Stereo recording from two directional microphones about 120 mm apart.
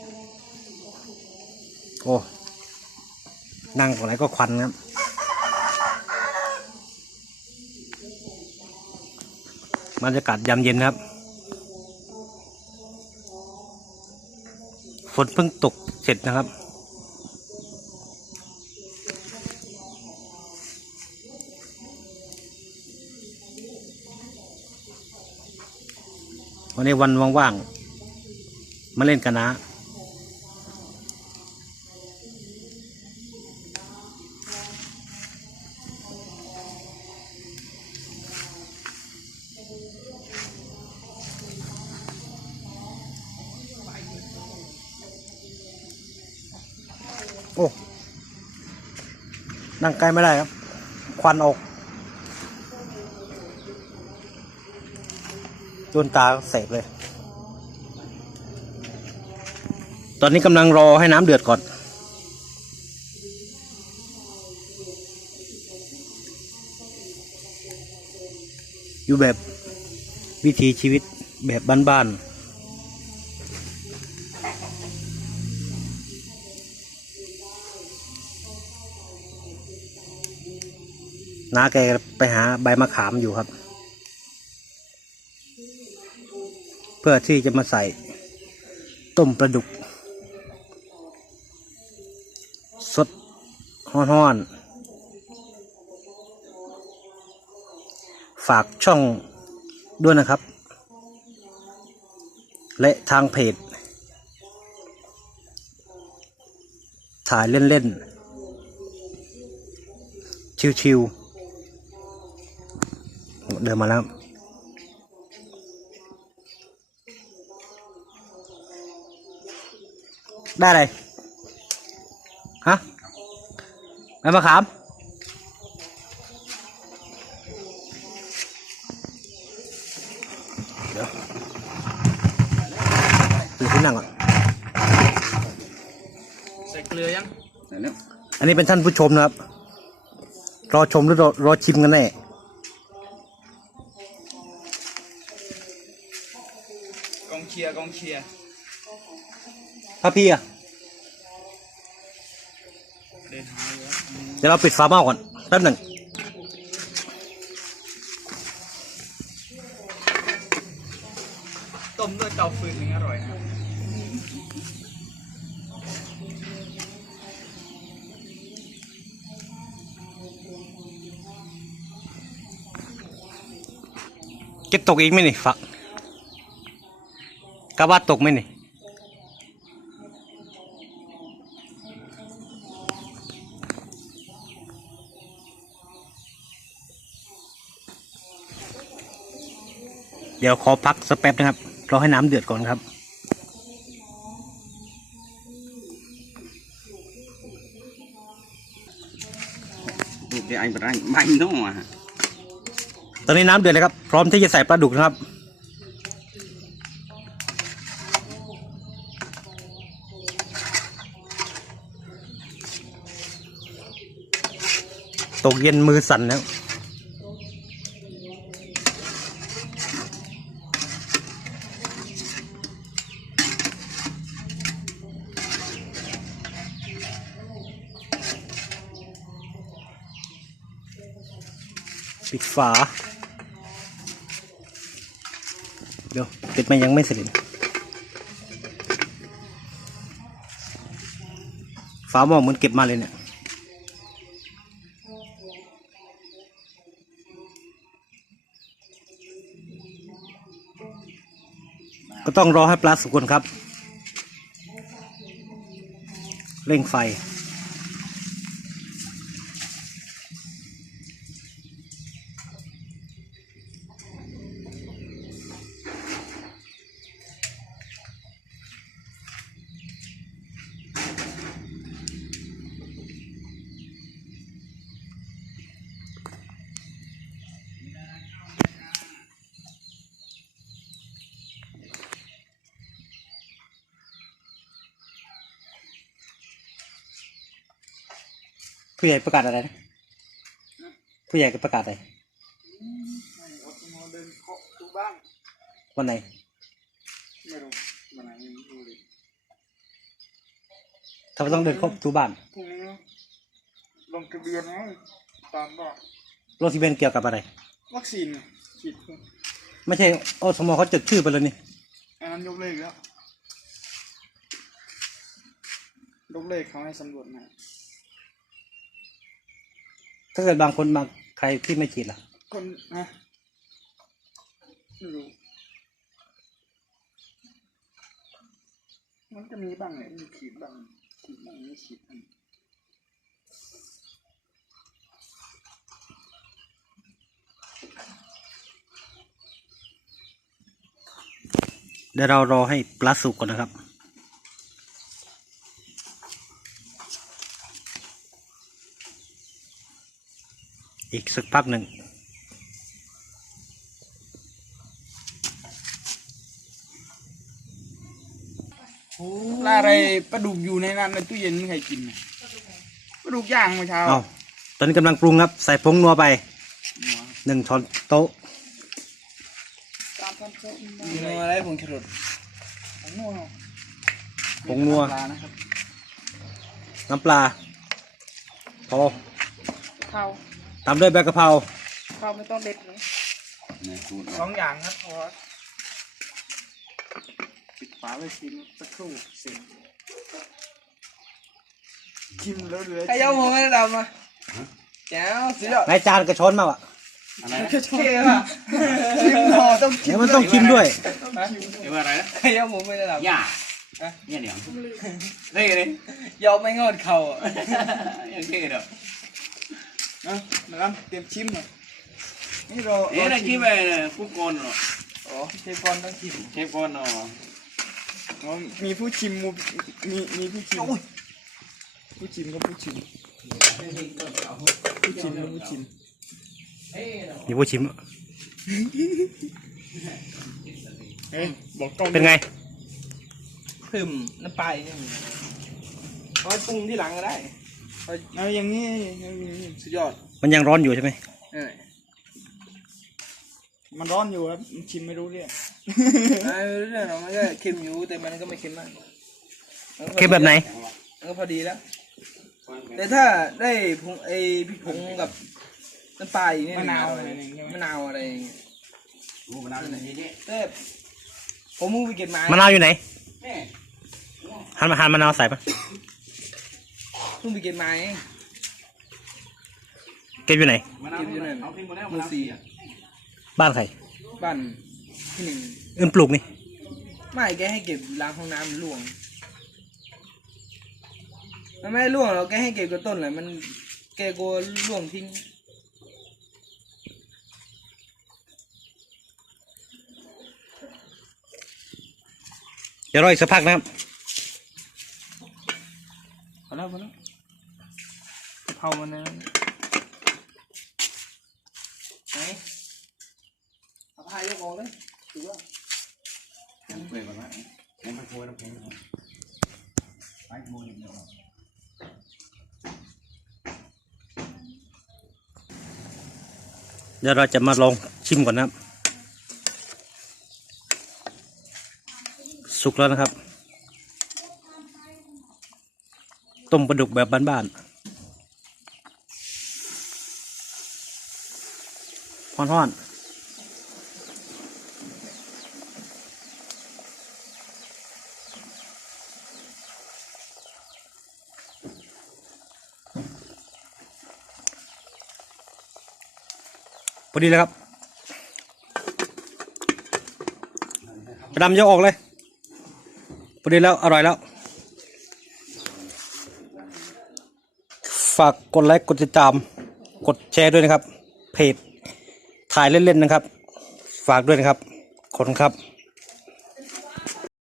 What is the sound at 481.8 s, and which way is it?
Speech, 25° left (ahead or behind).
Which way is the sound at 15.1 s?
5° left (ahead or behind).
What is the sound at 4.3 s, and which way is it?
Speech, 35° left (ahead or behind).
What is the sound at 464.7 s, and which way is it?
A man's voice, 20° left (ahead or behind).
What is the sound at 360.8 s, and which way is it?
Speech, 15° right (ahead or behind).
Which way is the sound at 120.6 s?
25° left (ahead or behind).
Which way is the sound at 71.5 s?
70° left (ahead or behind).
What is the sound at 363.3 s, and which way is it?
Speech, 5° left (ahead or behind).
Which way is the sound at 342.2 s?
10° left (ahead or behind).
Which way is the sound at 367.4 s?
30° left (ahead or behind).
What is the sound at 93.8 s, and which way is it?
Speech, 20° left (ahead or behind).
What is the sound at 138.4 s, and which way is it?
Speech, 25° left (ahead or behind).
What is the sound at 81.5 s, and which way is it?
A man's voice, 25° left (ahead or behind).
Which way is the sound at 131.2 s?
25° right (ahead or behind).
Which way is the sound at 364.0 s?
25° left (ahead or behind).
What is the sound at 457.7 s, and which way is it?
A man's voice, 15° left (ahead or behind).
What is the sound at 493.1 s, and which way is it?
Speech, centre (ahead or behind).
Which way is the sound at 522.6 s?
15° left (ahead or behind).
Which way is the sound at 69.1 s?
30° left (ahead or behind).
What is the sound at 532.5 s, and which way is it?
Speech, 15° right (ahead or behind).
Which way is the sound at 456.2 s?
15° left (ahead or behind).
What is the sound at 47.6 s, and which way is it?
A man's voice, 25° left (ahead or behind).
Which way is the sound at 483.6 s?
10° left (ahead or behind).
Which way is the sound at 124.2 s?
5° left (ahead or behind).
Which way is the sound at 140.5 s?
30° left (ahead or behind).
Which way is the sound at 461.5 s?
5° left (ahead or behind).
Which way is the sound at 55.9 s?
20° left (ahead or behind).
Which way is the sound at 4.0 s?
45° left (ahead or behind).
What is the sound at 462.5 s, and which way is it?
A man's voice, 10° left (ahead or behind).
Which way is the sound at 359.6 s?
5° right (ahead or behind).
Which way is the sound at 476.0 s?
20° left (ahead or behind).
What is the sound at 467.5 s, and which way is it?
Speech, 30° left (ahead or behind).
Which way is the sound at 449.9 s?
15° left (ahead or behind).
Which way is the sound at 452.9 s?
20° left (ahead or behind).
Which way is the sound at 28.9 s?
Centre (ahead or behind).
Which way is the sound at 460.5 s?
10° left (ahead or behind).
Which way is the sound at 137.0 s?
25° left (ahead or behind).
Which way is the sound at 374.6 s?
10° left (ahead or behind).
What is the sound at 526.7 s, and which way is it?
A man's voice, 10° left (ahead or behind).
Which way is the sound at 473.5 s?
50° left (ahead or behind).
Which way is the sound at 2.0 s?
15° left (ahead or behind).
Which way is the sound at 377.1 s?
15° left (ahead or behind).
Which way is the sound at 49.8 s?
25° left (ahead or behind).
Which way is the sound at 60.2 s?
Centre (ahead or behind).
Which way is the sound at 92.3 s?
20° left (ahead or behind).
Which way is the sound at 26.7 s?
5° left (ahead or behind).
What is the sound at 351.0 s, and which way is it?
Speech, 15° left (ahead or behind).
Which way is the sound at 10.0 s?
15° left (ahead or behind).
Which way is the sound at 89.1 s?
45° left (ahead or behind).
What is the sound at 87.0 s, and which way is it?
Speech, 40° left (ahead or behind).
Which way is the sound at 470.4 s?
15° left (ahead or behind).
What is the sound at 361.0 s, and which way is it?
Speech, centre (ahead or behind).